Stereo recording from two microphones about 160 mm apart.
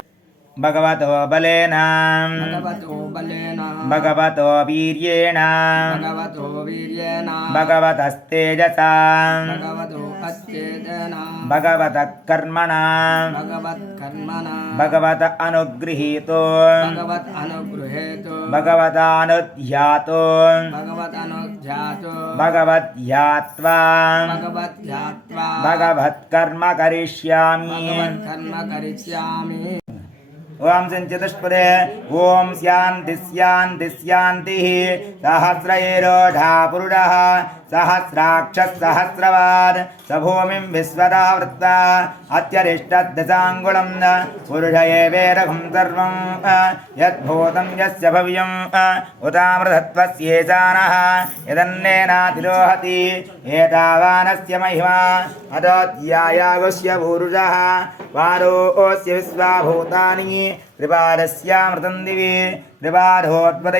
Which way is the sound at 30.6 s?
15° left (ahead or behind).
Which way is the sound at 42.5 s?
15° left (ahead or behind).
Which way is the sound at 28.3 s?
25° right (ahead or behind).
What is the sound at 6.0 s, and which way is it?
Mantra, 25° right (ahead or behind).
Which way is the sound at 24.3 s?
25° right (ahead or behind).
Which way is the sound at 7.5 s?
10° left (ahead or behind).